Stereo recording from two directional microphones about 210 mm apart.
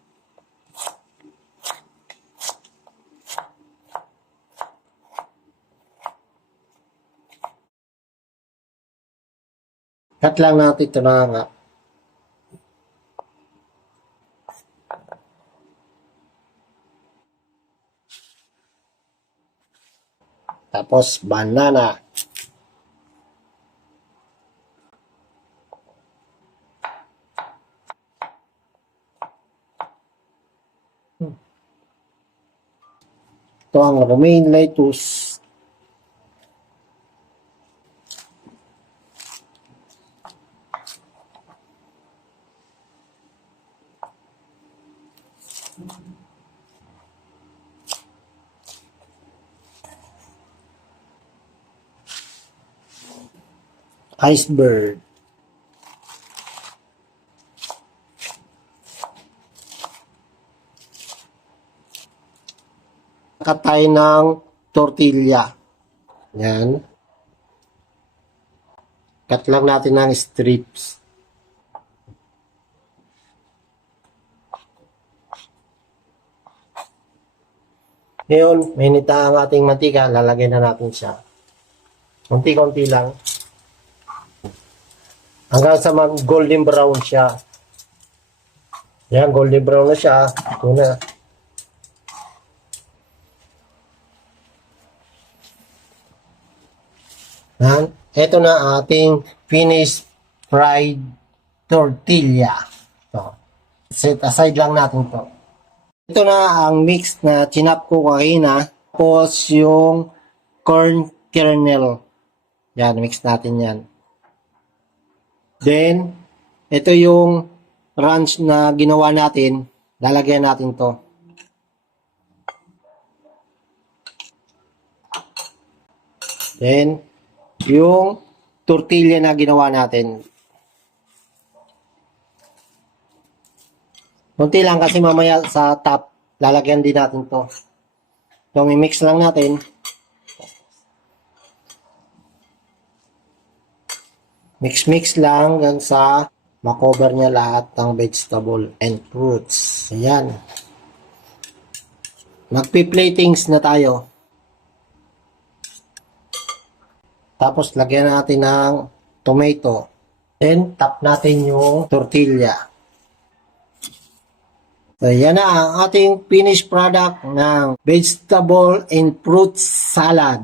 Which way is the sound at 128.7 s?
40° right (ahead or behind).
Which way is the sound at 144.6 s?
40° right (ahead or behind).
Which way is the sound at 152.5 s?
35° right (ahead or behind).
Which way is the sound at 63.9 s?
20° right (ahead or behind).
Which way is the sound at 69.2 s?
35° right (ahead or behind).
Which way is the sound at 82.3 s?
45° right (ahead or behind).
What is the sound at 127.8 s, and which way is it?
Speech, 25° right (ahead or behind).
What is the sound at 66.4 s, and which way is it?
Speech, 40° right (ahead or behind).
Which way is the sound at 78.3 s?
40° right (ahead or behind).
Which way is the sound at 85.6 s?
35° right (ahead or behind).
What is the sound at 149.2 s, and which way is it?
Speech, 40° right (ahead or behind).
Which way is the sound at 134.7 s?
30° right (ahead or behind).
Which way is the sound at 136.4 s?
35° right (ahead or behind).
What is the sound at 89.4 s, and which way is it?
Speech, 40° right (ahead or behind).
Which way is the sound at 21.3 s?
20° right (ahead or behind).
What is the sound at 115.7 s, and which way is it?
Speech, 35° right (ahead or behind).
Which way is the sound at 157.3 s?
40° right (ahead or behind).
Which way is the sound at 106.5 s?
25° right (ahead or behind).